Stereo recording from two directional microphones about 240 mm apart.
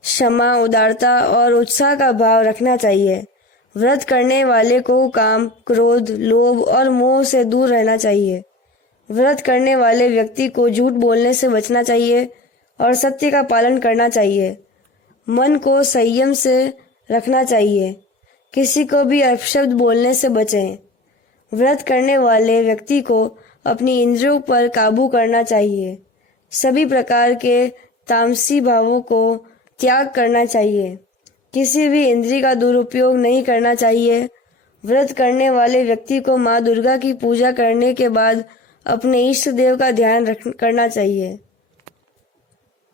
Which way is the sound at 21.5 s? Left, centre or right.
Left.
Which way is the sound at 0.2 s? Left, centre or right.
Left.